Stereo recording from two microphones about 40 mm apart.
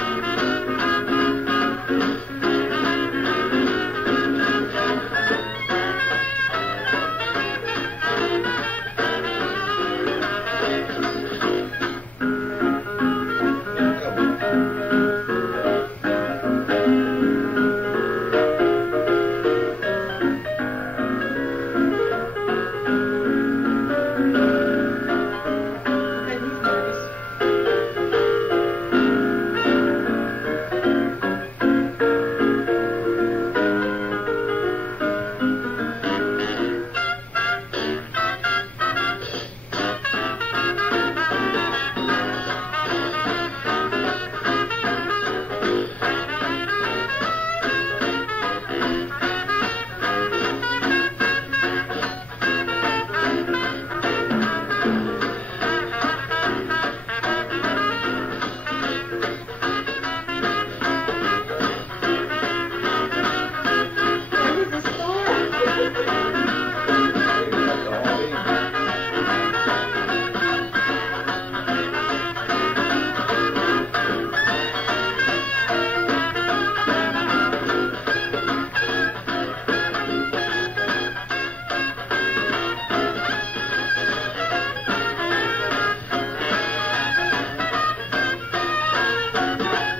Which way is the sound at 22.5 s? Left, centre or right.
Left.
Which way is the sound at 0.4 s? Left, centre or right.
Left.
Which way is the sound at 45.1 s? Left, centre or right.
Left.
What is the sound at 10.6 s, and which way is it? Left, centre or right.
Music, left.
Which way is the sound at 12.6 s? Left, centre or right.
Left.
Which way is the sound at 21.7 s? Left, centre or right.
Left.